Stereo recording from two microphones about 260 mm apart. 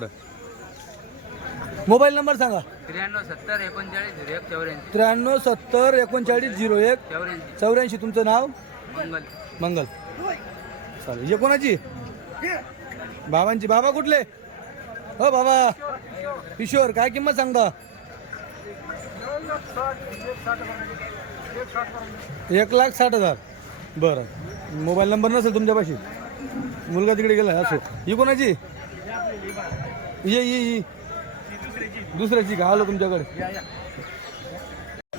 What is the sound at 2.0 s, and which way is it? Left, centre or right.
A man's voice, right.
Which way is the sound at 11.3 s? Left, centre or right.
Right.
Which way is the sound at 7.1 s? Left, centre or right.
Centre.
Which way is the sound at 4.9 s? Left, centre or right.
Right.